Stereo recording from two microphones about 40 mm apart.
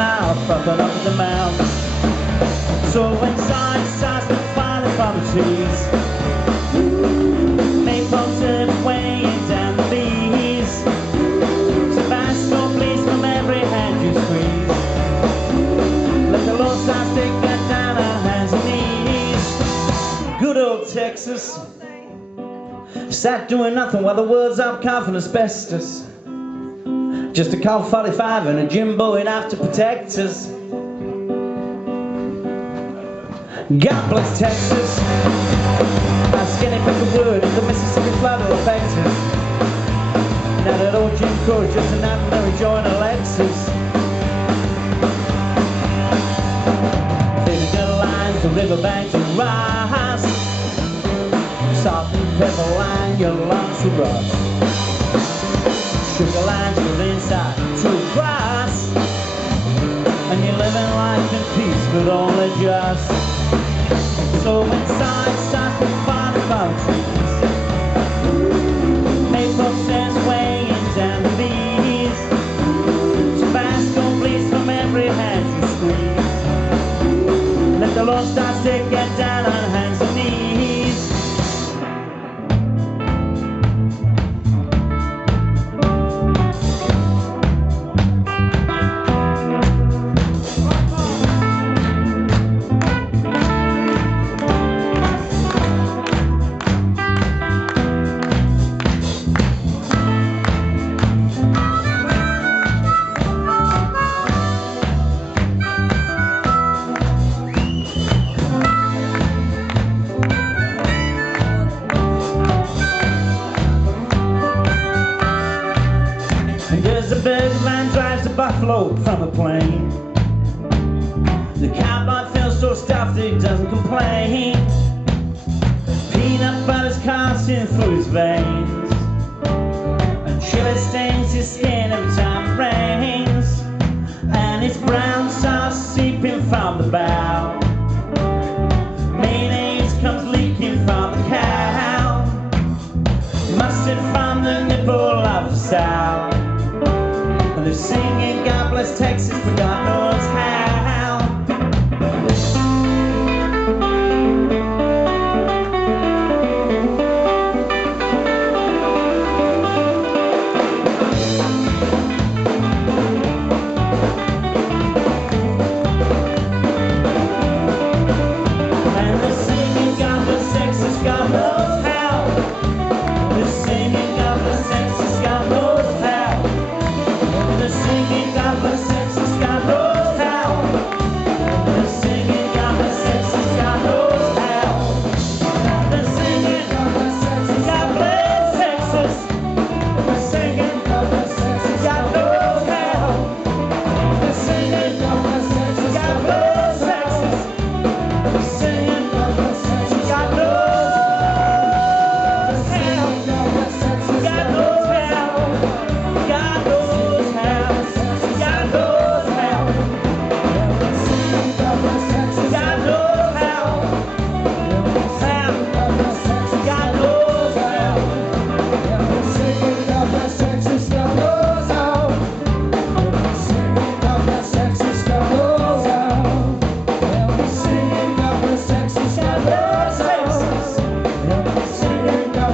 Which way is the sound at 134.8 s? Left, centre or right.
Centre.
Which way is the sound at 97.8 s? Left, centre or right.
Right.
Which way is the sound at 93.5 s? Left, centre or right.
Right.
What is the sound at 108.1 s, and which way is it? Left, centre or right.
Music, centre.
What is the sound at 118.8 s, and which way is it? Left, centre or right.
Music, centre.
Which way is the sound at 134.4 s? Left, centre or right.
Right.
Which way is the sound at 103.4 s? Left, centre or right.
Right.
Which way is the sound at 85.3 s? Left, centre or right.
Centre.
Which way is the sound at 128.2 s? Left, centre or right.
Right.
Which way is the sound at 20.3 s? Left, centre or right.
Right.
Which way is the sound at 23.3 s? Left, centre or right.
Right.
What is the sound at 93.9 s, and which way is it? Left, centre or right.
Music, right.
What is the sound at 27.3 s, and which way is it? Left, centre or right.
Speech, right.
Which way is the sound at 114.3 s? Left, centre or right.
Right.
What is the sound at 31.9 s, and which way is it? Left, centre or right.
Music, right.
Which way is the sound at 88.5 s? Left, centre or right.
Right.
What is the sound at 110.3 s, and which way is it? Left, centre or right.
Music, right.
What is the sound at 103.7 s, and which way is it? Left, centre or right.
Music, right.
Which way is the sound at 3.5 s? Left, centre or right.
Centre.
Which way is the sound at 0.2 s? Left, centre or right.
Right.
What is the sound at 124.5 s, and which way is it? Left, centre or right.
Music, centre.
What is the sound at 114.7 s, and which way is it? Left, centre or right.
Music, centre.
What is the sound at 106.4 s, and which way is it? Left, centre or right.
Organ, right.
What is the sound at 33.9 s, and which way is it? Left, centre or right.
Music, right.